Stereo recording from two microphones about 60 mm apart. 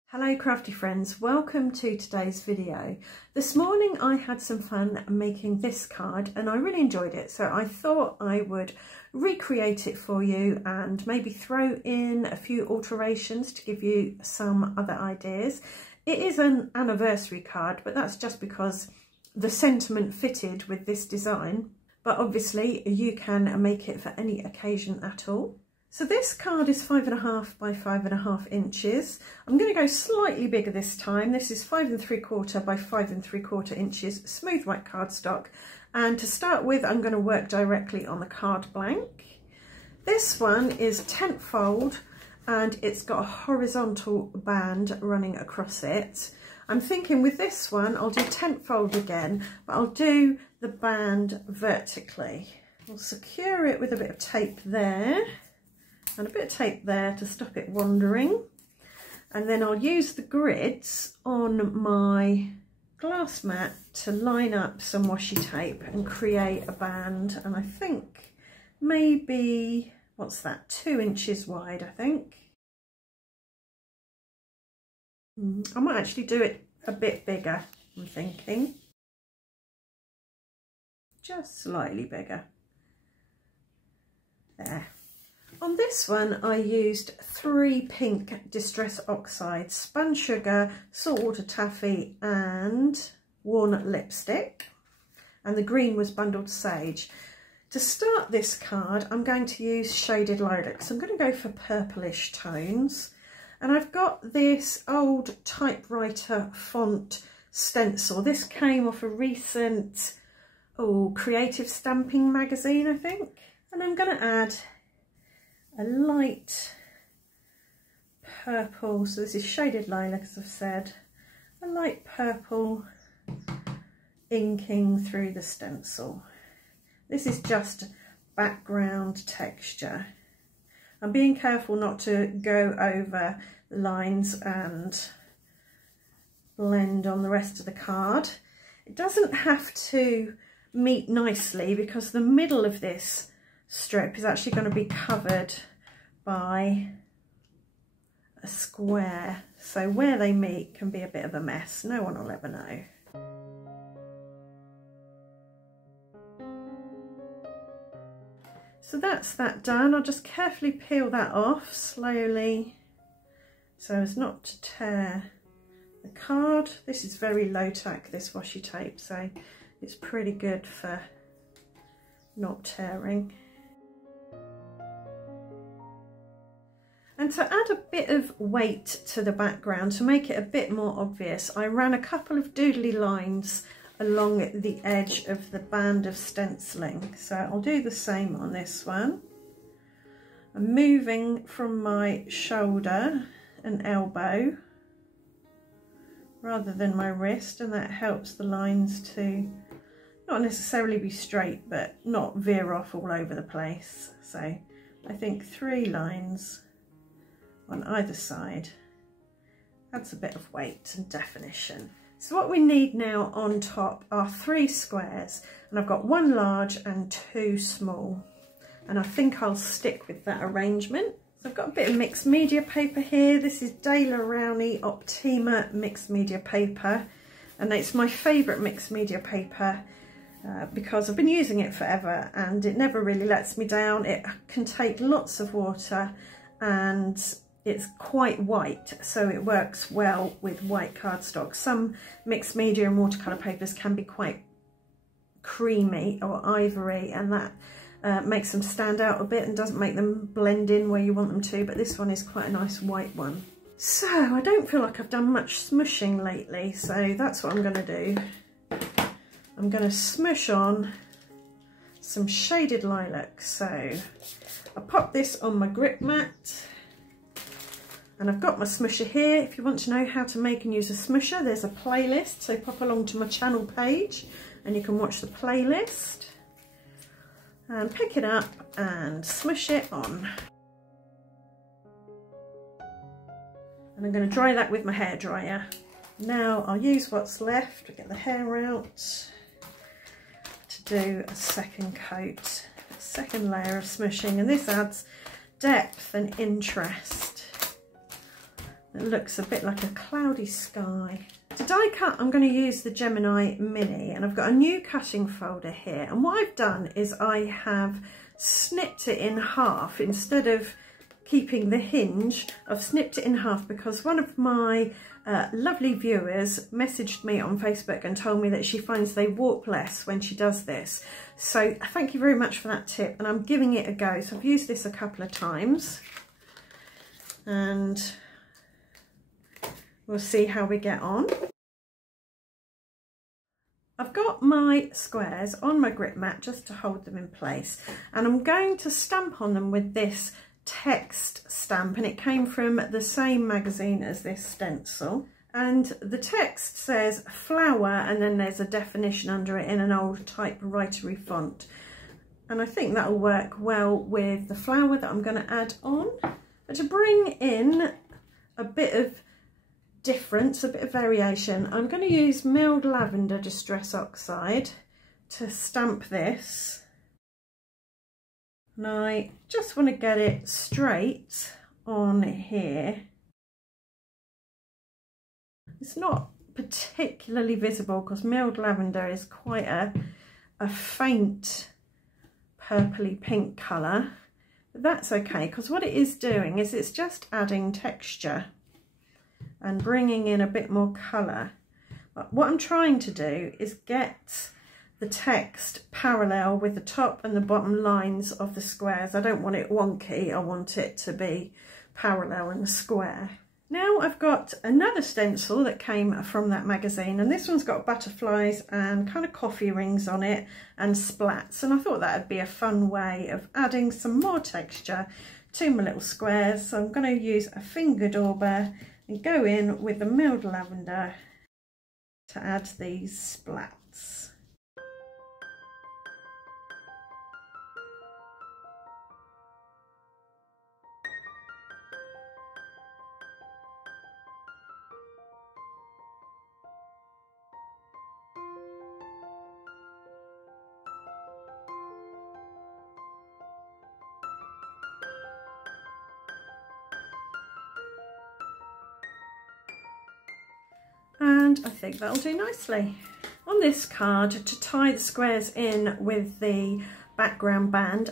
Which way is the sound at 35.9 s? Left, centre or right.
Left.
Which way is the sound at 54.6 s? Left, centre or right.
Left.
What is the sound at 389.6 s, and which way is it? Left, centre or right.
Speech, left.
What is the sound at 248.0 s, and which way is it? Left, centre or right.
Speech, left.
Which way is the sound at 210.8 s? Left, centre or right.
Left.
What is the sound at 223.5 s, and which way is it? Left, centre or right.
Speech, left.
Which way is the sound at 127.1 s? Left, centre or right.
Left.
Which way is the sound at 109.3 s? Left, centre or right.
Left.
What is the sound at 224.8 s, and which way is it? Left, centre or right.
Speech, left.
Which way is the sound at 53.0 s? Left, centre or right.
Left.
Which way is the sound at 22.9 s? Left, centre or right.
Left.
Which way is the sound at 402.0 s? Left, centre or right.
Left.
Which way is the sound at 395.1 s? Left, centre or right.
Left.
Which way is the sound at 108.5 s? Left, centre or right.
Centre.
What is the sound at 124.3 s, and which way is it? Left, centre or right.
Speech, left.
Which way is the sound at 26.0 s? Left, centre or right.
Left.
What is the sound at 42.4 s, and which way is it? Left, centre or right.
A woman's voice, left.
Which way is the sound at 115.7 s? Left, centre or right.
Left.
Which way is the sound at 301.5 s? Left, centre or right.
Left.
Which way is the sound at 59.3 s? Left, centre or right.
Left.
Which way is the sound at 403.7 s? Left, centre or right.
Left.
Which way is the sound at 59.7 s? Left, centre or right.
Left.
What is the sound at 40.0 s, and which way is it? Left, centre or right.
A woman's voice, left.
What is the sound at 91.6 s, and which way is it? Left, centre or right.
A woman's voice, left.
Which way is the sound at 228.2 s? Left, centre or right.
Left.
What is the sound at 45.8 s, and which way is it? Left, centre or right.
Speech, left.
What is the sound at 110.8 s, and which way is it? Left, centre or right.
Speech, left.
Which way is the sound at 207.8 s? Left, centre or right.
Centre.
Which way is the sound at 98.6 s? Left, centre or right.
Left.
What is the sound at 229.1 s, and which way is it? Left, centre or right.
Speech, left.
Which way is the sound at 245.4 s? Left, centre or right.
Left.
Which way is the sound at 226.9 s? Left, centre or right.
Centre.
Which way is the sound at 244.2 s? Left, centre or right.
Left.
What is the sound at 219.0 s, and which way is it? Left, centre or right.
Speech, left.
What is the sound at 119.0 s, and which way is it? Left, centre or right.
Speech, left.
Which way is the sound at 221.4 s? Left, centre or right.
Left.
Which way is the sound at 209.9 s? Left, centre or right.
Centre.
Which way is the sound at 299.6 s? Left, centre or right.
Left.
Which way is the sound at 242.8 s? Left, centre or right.
Centre.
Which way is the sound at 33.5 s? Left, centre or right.
Left.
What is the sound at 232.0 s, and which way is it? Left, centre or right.
Speech, left.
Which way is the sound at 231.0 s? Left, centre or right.
Centre.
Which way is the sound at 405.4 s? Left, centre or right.
Left.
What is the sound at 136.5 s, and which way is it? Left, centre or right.
Speech, left.